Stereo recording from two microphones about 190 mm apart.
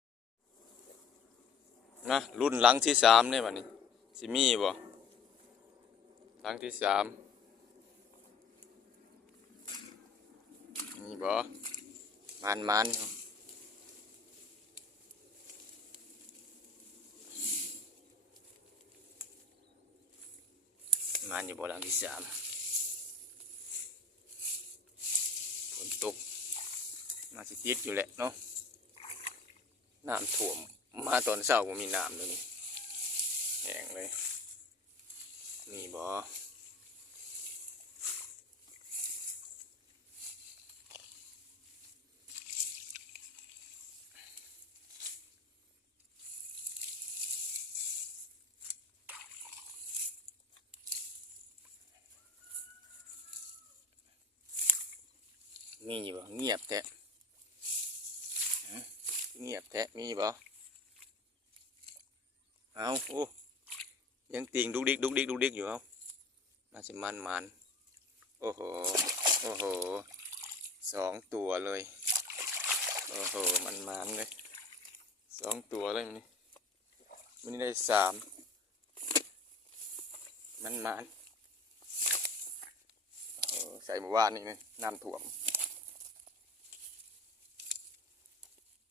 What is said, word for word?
นะรุ่นหลังที่สามเนี่ยวันนี้สิมีบ่หลังที่สามนี่บ่มันมันมันอยู่บ่หลังที่สามฝนตกมาสิติดอยู่แหละเนาะน้ำท่วมมาตอนเช้าก็มีน้ำเลยนี่แห้งเลยนี่บ่มีบ่เงียบแท้เงียบแท้มีบ่เอาโอ้ยังติงดุกดิกดุกดิกดุกดิกอยู่เอามาสิมันมันโอ้โหโอ้โหสองตัวเลยโอ้โหมันมันเลยสองตัวเลยมันนี่มันนี่ได้สามมันมันโอ้ใส่หมู่บ้านนี่เลยน้ำท่วม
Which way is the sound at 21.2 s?
10° right (ahead or behind).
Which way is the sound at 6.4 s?
Centre (ahead or behind).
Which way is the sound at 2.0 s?
Centre (ahead or behind).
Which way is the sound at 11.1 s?
5° right (ahead or behind).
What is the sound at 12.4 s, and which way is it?
Speech, 20° right (ahead or behind).